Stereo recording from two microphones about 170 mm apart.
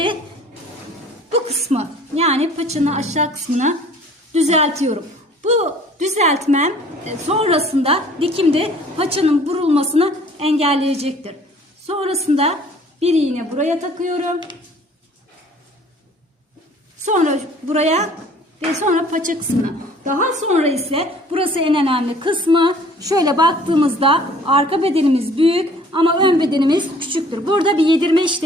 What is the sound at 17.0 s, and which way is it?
A woman's voice, 45° right (ahead or behind).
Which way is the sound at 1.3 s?
40° right (ahead or behind).